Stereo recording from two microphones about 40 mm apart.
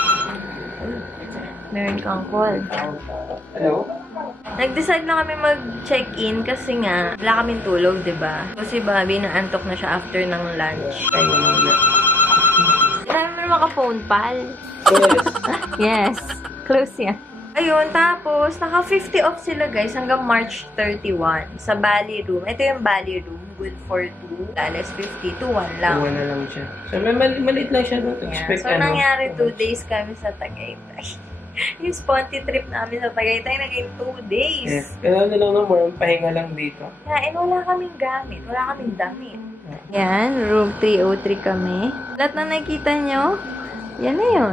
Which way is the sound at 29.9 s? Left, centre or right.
Right.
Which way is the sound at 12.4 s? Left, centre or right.
Right.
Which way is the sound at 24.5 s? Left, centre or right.
Right.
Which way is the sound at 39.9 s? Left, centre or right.
Right.